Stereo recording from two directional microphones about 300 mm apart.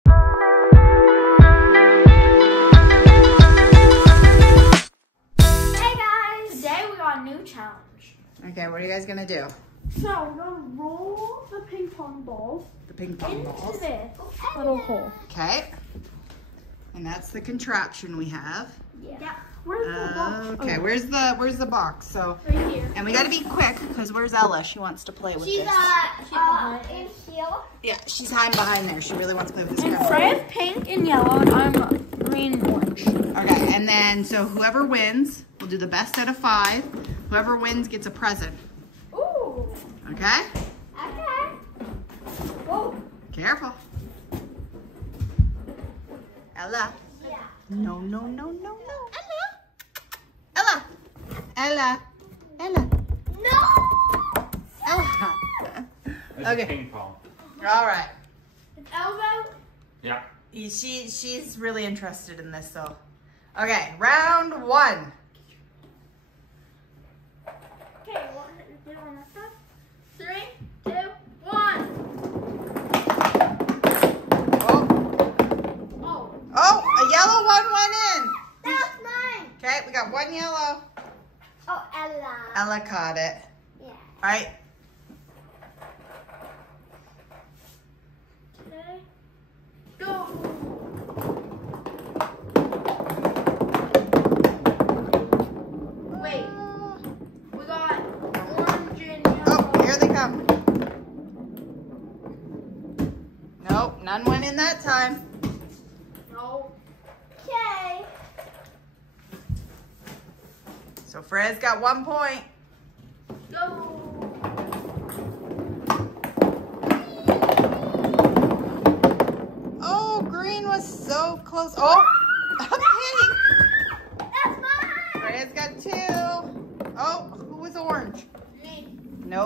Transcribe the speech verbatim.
Okay, what are you guys gonna do? So we're gonna roll the ping pong ball. The ping pong into balls. this little hole. Okay. And that's the contraption we have. Yeah. yeah. Where's uh, the box? Okay, oh. where's the where's the box? So right here. And we gotta be quick because where's Ella? She wants to play with she's, this. Uh, she's uh, in here. Yeah, she's hiding behind there. She really wants to play with this. And Freya's pink and yellow, and I'm green and orange. Okay, and then so whoever wins, we'll do the best out of five. Whoever wins gets a present. Ooh. Okay? Okay. Whoa. Careful. Ella. Yeah. No, no, no, no, no. Ella. Ella. Ella. Ella. No. Ella. Okay. Ping pong. All right. It's elbow? Yeah. She, she's really interested in this, so. Okay, round one. Okay, one, two, one, three, two, one. Oh. Oh. Oh, a yellow one went in. That's mine. Okay, we got one yellow. Oh, Ella. Ella caught it. Yeah. All right. Okay. Go. Wait. Nope, none went in that time. No. Okay. So Fred's got one point. Go. Oh, green was so close. Oh, a pink. That's mine. Fred's got two. Oh, who was orange?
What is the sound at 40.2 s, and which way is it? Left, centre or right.
Speech, centre.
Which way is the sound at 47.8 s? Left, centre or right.
Centre.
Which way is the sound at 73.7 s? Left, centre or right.
Centre.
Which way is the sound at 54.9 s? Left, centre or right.
Centre.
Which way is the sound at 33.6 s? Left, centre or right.
Centre.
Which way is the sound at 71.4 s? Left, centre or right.
Centre.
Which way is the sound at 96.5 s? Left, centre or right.
Centre.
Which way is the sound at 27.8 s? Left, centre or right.
Centre.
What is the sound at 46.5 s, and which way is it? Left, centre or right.
A woman's voice, centre.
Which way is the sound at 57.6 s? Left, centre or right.
Centre.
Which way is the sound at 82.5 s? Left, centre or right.
Centre.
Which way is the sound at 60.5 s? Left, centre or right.
Centre.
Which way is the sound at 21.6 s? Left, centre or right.
Centre.